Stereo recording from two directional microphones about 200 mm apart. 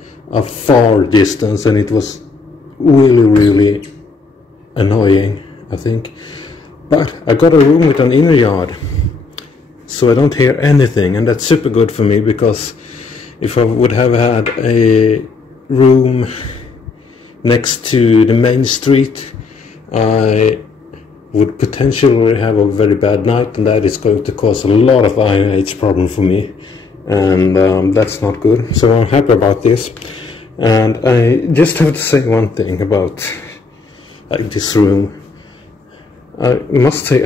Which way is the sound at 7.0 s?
20° left (ahead or behind).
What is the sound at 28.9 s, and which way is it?
A man's voice, 30° left (ahead or behind).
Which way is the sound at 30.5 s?
20° left (ahead or behind).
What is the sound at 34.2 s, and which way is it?
Speech, 25° left (ahead or behind).